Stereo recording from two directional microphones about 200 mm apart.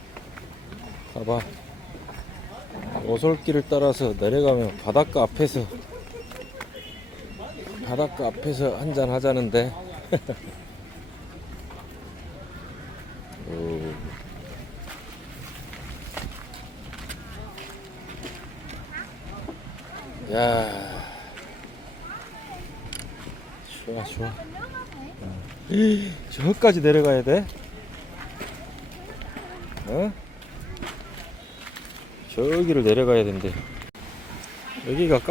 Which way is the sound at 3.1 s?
20° left (ahead or behind).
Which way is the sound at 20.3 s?
20° left (ahead or behind).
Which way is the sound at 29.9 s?
15° left (ahead or behind).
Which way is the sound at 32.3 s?
10° left (ahead or behind).